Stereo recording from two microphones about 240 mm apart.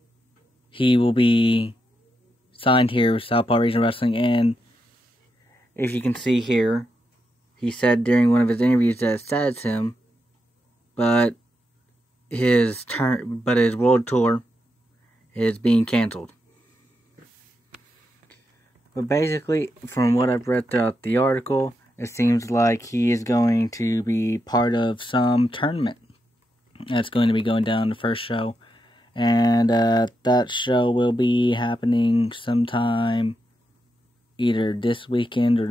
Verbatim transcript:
he will be signed here with Southpaw Regional Wrestling, and if you can see here, he said during one of his interviews that it saddens him, but his turn, but his world tour is being canceled. But basically, from what I've read throughout the article, it seems like he is going to be part of some tournament that's going to be going down the first show. And uh, that show will be happening sometime either this weekend or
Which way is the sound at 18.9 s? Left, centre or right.
Centre.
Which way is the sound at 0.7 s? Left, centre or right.
Left.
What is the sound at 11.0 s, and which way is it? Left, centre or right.
Speech, centre.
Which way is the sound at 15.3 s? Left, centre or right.
Centre.